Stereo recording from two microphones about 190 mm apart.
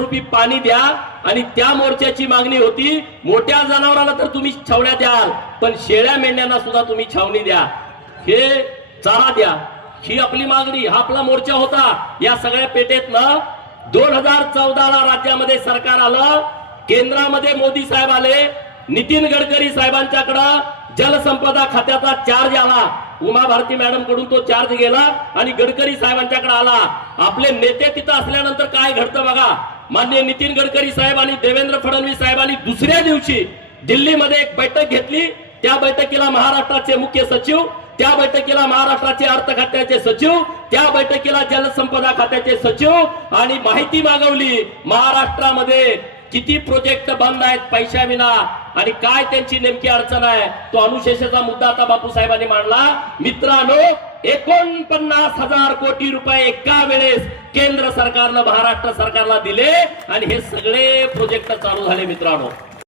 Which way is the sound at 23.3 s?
60° left (ahead or behind).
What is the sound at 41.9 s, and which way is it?
A man's voice, 60° left (ahead or behind).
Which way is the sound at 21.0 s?
60° left (ahead or behind).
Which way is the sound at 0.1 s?
60° left (ahead or behind).